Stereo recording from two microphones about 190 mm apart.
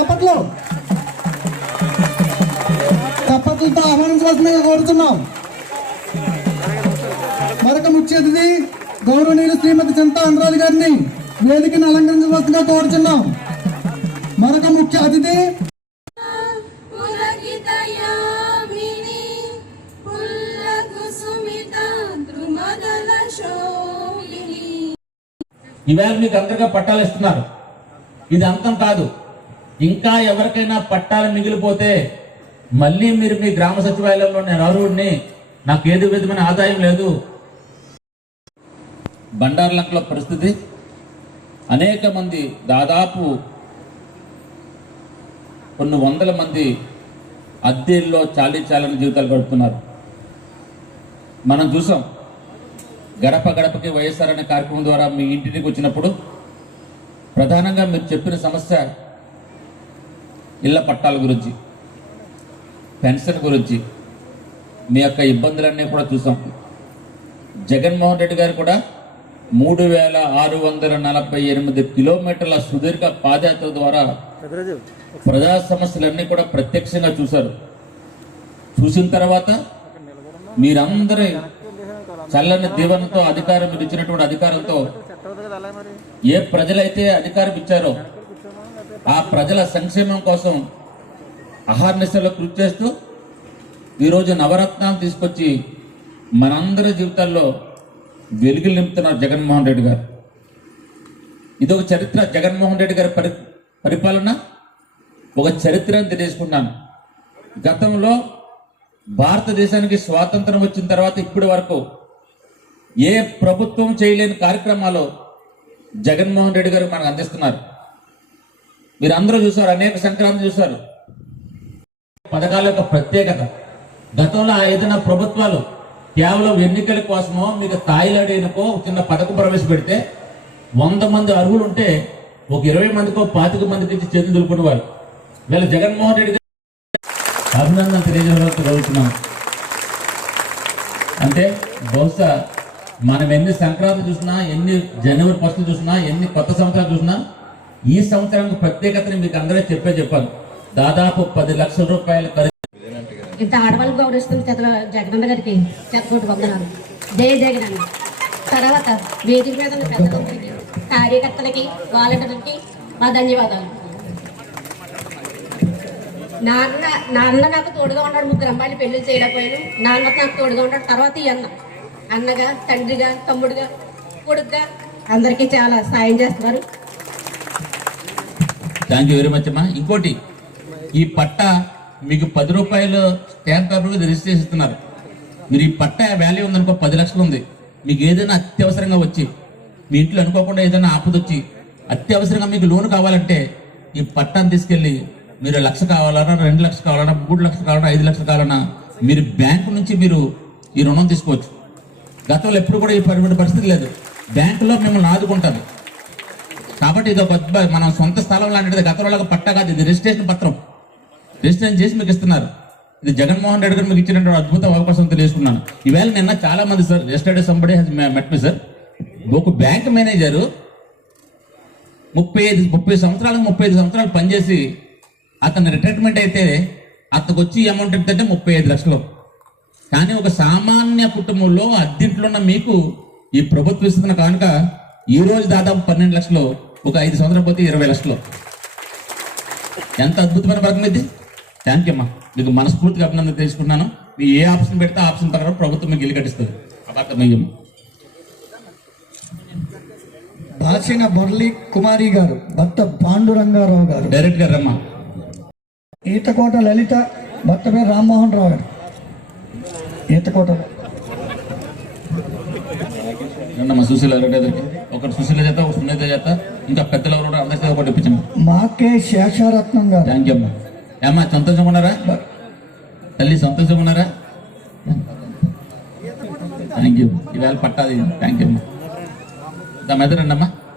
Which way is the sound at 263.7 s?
60° left (ahead or behind).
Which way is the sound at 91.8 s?
60° right (ahead or behind).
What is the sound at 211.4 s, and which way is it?
A man's voice, 60° left (ahead or behind).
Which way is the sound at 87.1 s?
60° right (ahead or behind).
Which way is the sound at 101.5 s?
60° right (ahead or behind).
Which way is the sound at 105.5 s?
60° right (ahead or behind).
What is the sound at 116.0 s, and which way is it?
Speech, 60° right (ahead or behind).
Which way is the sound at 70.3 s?
60° right (ahead or behind).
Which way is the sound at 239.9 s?
60° left (ahead or behind).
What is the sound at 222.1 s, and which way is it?
A man's voice, 65° left (ahead or behind).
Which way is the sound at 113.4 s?
55° right (ahead or behind).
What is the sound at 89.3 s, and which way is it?
A man's voice, 55° right (ahead or behind).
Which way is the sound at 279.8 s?
60° left (ahead or behind).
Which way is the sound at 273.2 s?
60° left (ahead or behind).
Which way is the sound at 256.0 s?
60° left (ahead or behind).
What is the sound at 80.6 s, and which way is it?
A man's voice, 55° right (ahead or behind).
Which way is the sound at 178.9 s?
60° left (ahead or behind).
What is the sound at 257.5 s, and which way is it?
A man's voice, 60° left (ahead or behind).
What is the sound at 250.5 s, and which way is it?
A man's voice, 60° left (ahead or behind).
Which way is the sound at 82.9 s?
60° right (ahead or behind).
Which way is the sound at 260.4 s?
55° left (ahead or behind).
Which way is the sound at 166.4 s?
60° left (ahead or behind).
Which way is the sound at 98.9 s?
55° right (ahead or behind).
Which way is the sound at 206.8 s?
60° left (ahead or behind).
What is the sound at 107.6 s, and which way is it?
Speech, 60° right (ahead or behind).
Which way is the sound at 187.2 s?
60° left (ahead or behind).